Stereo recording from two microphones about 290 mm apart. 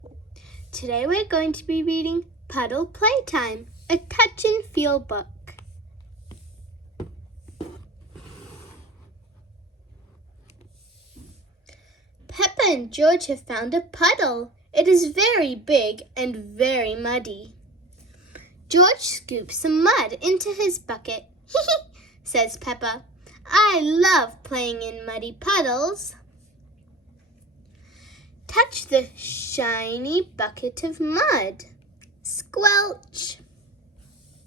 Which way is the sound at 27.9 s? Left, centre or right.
Centre.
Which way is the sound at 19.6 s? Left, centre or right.
Centre.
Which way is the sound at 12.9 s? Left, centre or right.
Centre.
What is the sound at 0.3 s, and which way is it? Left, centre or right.
Speech, centre.